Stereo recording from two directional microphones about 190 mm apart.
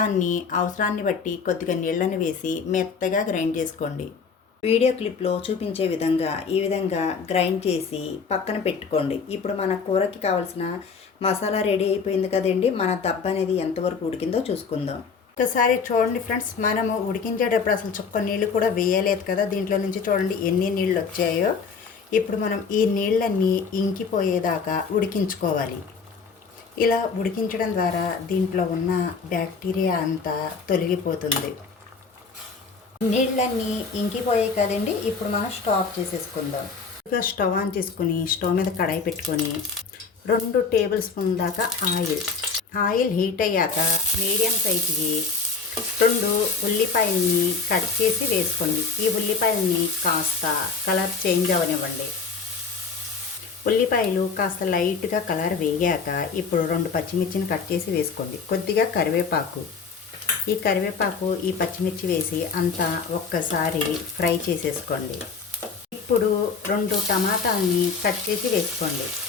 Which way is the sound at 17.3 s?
45° left (ahead or behind).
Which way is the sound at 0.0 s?
40° left (ahead or behind).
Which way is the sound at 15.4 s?
45° left (ahead or behind).